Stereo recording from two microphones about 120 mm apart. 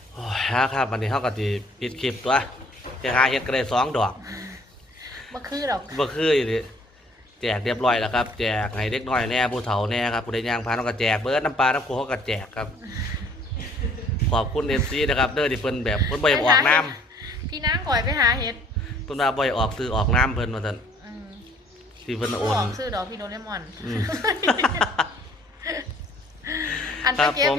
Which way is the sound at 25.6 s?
25° right (ahead or behind).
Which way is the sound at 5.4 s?
30° right (ahead or behind).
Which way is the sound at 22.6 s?
30° right (ahead or behind).